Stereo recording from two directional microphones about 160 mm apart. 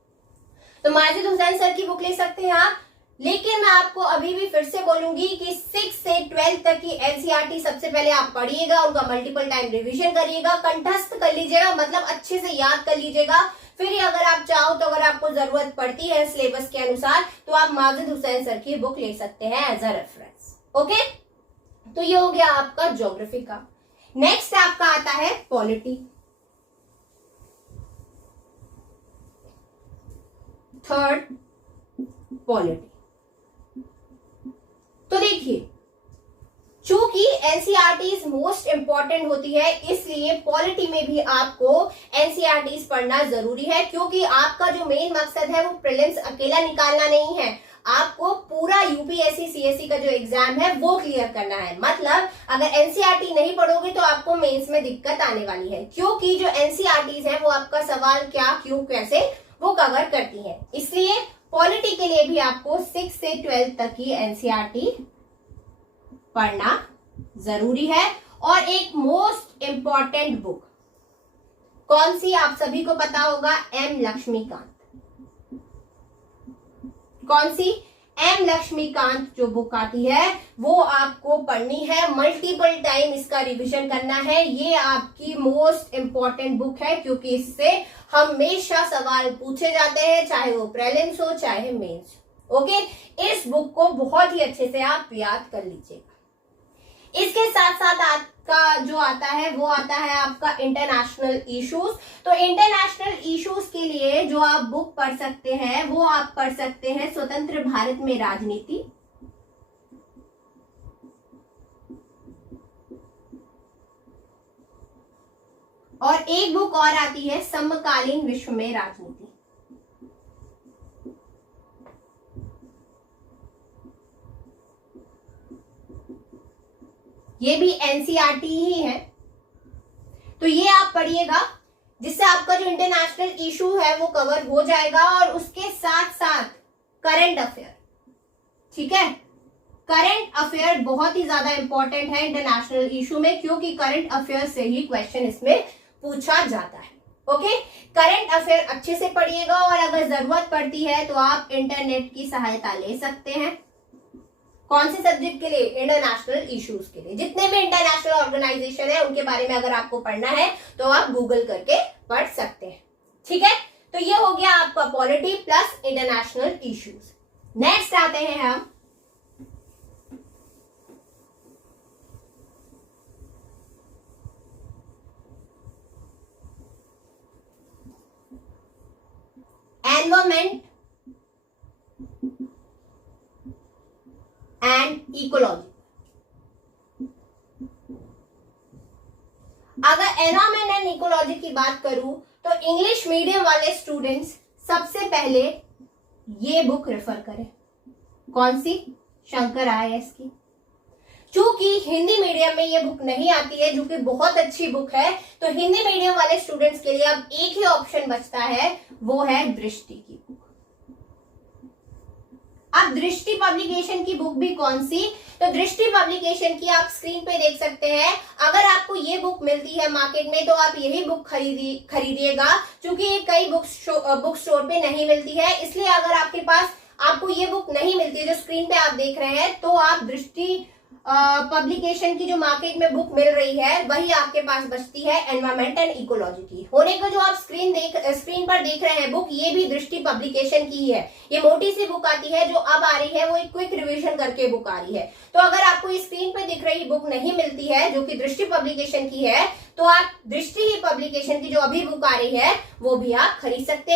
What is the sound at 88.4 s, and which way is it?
A woman's voice, 25° right (ahead or behind).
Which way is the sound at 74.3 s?
10° right (ahead or behind).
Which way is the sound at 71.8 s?
20° right (ahead or behind).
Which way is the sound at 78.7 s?
5° right (ahead or behind).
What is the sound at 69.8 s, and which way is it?
A woman's voice, 10° right (ahead or behind).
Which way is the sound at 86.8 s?
10° right (ahead or behind).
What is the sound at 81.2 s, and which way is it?
A woman's voice, 20° right (ahead or behind).